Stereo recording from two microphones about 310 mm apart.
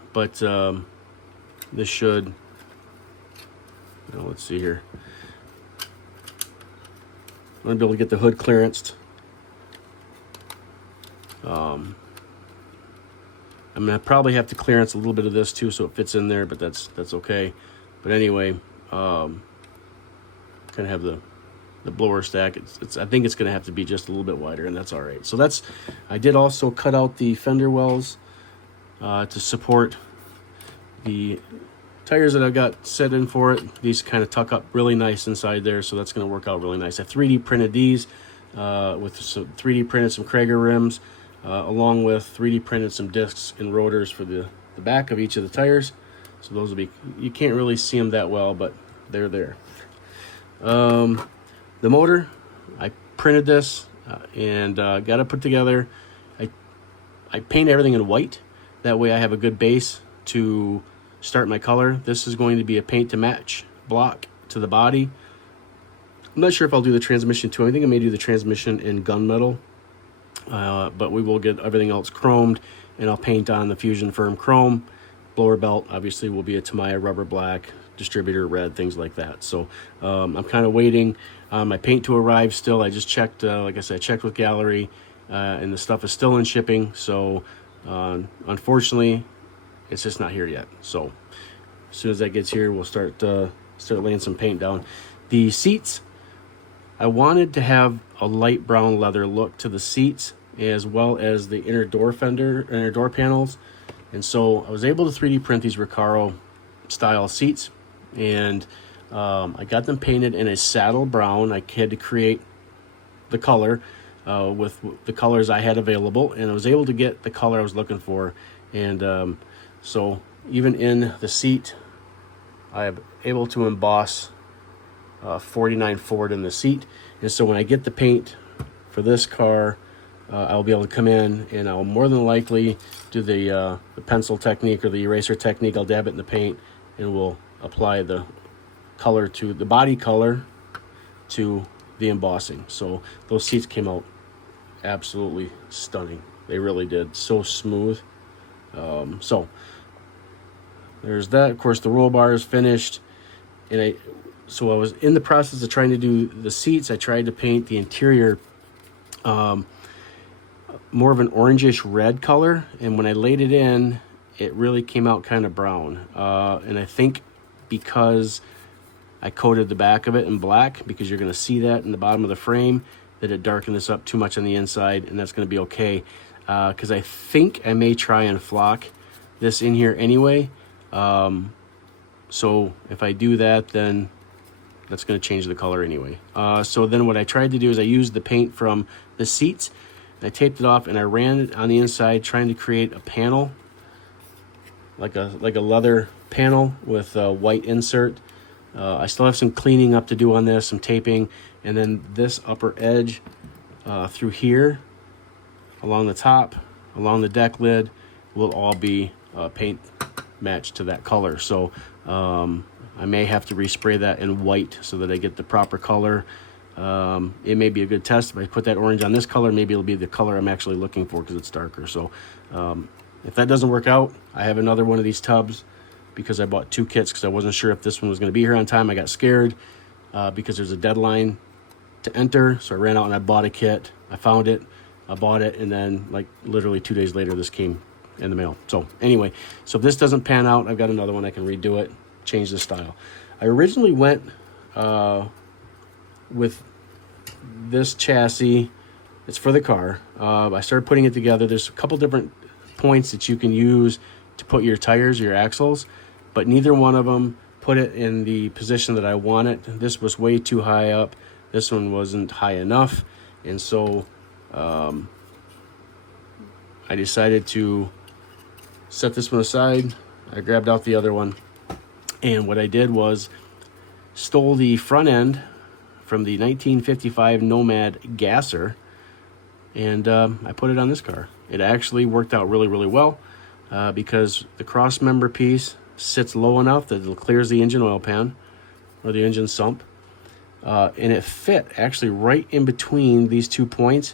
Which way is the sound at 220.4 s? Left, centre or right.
Left.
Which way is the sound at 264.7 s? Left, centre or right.
Left.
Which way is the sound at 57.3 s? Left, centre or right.
Centre.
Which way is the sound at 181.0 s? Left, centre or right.
Left.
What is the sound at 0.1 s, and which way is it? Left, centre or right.
Speech, left.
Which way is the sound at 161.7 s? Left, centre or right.
Left.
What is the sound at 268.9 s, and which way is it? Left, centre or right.
Speech, centre.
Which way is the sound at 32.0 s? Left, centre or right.
Left.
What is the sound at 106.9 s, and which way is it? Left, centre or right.
Speech, left.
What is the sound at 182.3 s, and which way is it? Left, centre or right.
Speech, left.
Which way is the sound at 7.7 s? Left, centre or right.
Left.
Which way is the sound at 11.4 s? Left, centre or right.
Left.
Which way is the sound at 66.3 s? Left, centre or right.
Left.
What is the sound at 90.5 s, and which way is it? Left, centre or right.
Speech, left.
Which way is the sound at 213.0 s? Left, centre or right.
Left.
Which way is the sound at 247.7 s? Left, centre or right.
Left.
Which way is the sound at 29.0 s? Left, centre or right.
Left.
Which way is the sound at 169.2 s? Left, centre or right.
Left.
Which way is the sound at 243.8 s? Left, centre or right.
Left.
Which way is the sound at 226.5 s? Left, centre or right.
Left.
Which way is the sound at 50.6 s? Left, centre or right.
Left.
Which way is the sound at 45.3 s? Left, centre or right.
Left.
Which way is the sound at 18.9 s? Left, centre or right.
Left.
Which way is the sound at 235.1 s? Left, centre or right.
Left.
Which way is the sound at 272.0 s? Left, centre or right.
Left.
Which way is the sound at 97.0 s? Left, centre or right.
Left.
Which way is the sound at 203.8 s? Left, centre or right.
Left.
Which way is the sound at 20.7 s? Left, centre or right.
Centre.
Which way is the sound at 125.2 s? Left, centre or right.
Centre.